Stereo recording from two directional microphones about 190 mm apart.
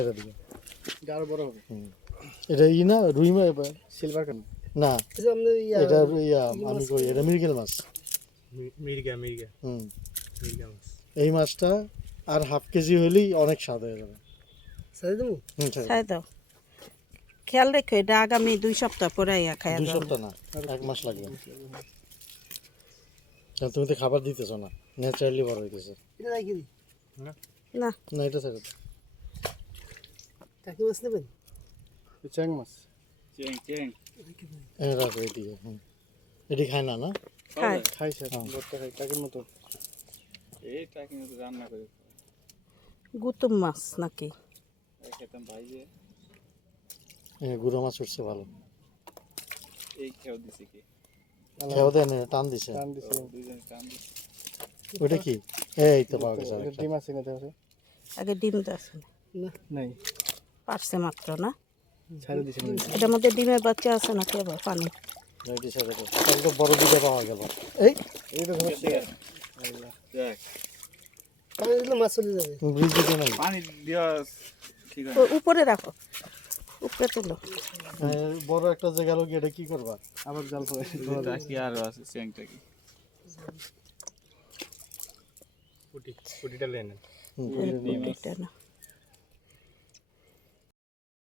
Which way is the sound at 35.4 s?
45° left (ahead or behind).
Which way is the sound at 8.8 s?
20° left (ahead or behind).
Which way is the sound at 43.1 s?
15° left (ahead or behind).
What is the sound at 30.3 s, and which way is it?
Speech, 10° left (ahead or behind).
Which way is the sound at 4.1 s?
35° right (ahead or behind).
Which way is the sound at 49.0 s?
35° left (ahead or behind).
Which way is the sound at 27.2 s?
25° left (ahead or behind).